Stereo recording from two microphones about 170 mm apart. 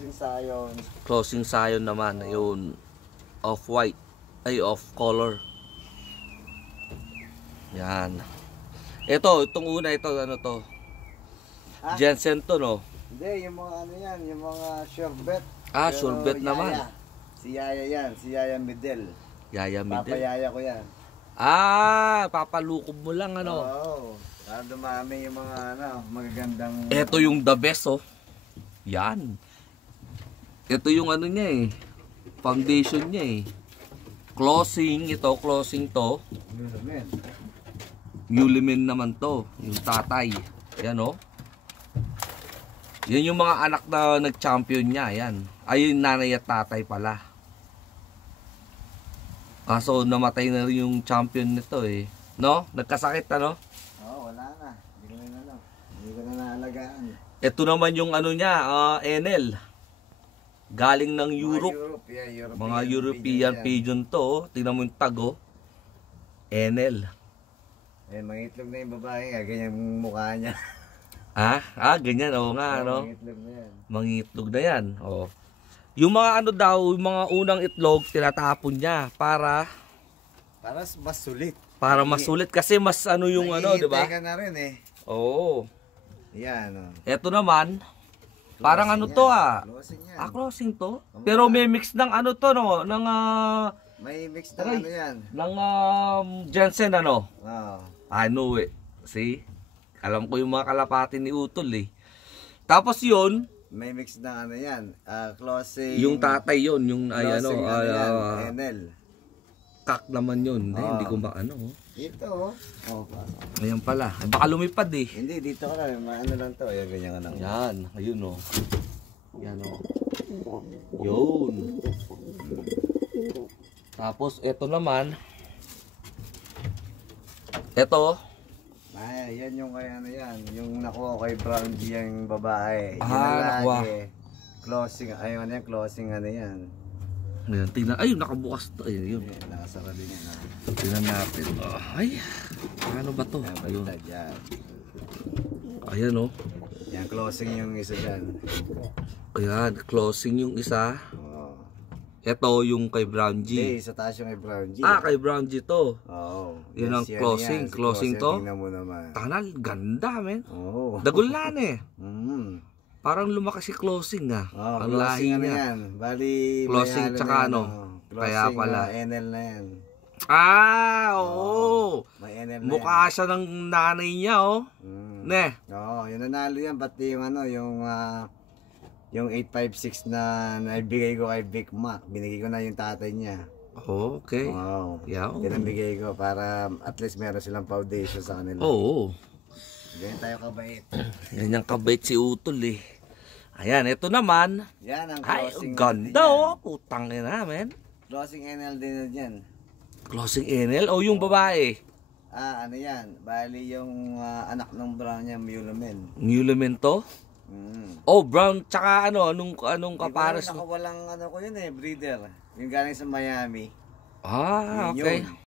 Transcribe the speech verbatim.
Closing Scion. Closing Scion naman, ayun. Off white, ay off color. Yan. Ito, itong una ito, ano to? Ha? Jensen to, no? Hindi, yung mga ano yan, yung mga sorbet. Ah, sorbet naman. Si Yaya yan, si Yaya Midel. Yaya Midel? Papa Yaya ko yan. Ah, papalukob mo lang, ano? Oo. Para dumami yung mga, ano, magagandang... Ito yung the best, oh. Yan. Ito yung ano niya, eh. Foundation niya, eh. Closing, ito, closing to. Mulimin. Mulimin naman to, yung tatay. Yan, oh. Yan yung mga anak na nag-champion niya, yan. Ay, yung nanay at tatay pala. Kaso namatay na rin yung champion nito, eh. No? Nagkasakit, ano? Oo, wala na. Hindi ko na, ano. Hindi ko na naalagaan. Ito naman yung ano niya, uh, N L. Galing ng Europe. Mga, Europe, yeah, European, mga European pigeon, pigeon to, oh. Tingnan mo yung tag, oh. N L. Eh, mangitlog na yung babae, ah. Ganyan yung mukha niya. Ah, ah, ganyan, oo nga, no? Mangitlog na yan. Mangitlog na yan, oo. Yung mga ano daw, yung mga unang itlog, tinatapon niya para... Para mas sulit. Para mas sulit, kasi mas ano yung ano, di ba? Nahihintay ka na rin, eh. Oo. Yan, oh. Ito naman, closing parang ano yan. To, ah. Closing yan. Ah, closing to? Kumbaga. Pero may mix ng ano to, no? Ng, ah... Uh, may mix ng ano yan? Ng, um, Jensen, ano? Oo. Ano, eh. See? Alam ko yung mga kalapati ni Utol, eh. Tapos yun, may mix na ano yan, uh, closing... Yung tatay yun, yung ay ano, uh, uh, N L. Kak naman yun, oh. Hindi ko ba ano. Dito, oh. Ayan pala, ay, baka lumipad eh. Hindi, dito ka lang, ano lang to, ayan, ganyan ka lang. Yan, ayun o. Oh. Yan o. Oh. Yun. Tapos, eto naman. Eto. Ay, yan yung kaya ano yan, yung nakuha kay Brown G yung babae. Ah, nakuha. Closing, ayun ano yan, closing ano yan. Ayan, tingnan, ay, nakabukas to, ayun, yun. Ayan, nakasara din yan. Tingnan natin. Oh, ay, ano ba to? Ayun. Ayan, oh. Yan, closing yung isa dyan. Ayan, closing yung isa. Oh. Ito yung kay Brown G. Hindi, sa taas yung kay Brown G. Ah, kay Brown G to. Oo. Yun ang closing. Yan. Closing, closing to. Tingnan mo naman. Tanal, ganda, men. Oo. Dagulan eh. Mm. Parang lumaki si closing, ah. Oo, ang lahi niya. Yan. Bali, closing tsaka ano. Closing, kaya pala. Uh, N L na yan. Ah, oo. May N L na mukha yan. Siya ng nanay niya, oh. Mm. Ne. Oo, yun nanalo yan. Pati yung ano, yung... Uh, yung eight five six na naibigay ko kay Vic Mac, binigay ko na yung tatay niya. Oh, okay. Wow. Yeah. Pinabigay ko para at least meron silang foundation sa kanila. Oo. Ganyan tayo kabait. Ganyan kabait si Utol eh. Ayan, ito naman. Yan ang closing. Ay, ganda oh. Putang ina namin. Closing N L din yan. Closing N L? O yung babae? Ah, ano yan? Bali yung uh, anak ng Brown niya, Mulimin. Mulimin to? Mm. Oh, Brown, tsaka ano, anong, anong kapares? Hindi ko walang ano ko yun eh, breeder. Yung galing sa Miami. Ah, yun, okay. Yun.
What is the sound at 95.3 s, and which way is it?
Speech, 30° right (ahead or behind).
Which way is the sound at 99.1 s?
5° right (ahead or behind).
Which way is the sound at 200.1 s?
10° left (ahead or behind).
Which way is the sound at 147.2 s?
25° left (ahead or behind).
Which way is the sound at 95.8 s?
30° right (ahead or behind).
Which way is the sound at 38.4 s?
5° right (ahead or behind).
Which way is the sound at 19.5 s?
5° right (ahead or behind).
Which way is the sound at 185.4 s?
35° left (ahead or behind).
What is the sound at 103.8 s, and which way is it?
Speech, 25° left (ahead or behind).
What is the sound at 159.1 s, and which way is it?
Speech, centre (ahead or behind).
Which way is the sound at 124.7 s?
10° right (ahead or behind).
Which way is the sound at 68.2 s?
10° right (ahead or behind).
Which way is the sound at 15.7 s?
5° right (ahead or behind).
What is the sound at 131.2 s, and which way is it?
Speech, centre (ahead or behind).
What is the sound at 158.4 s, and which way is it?
Speech, 25° left (ahead or behind).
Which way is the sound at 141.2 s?
10° left (ahead or behind).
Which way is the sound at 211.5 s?
25° left (ahead or behind).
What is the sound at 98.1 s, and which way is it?
Speech, 20° right (ahead or behind).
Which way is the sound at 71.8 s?
5° left (ahead or behind).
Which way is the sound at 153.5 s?
30° left (ahead or behind).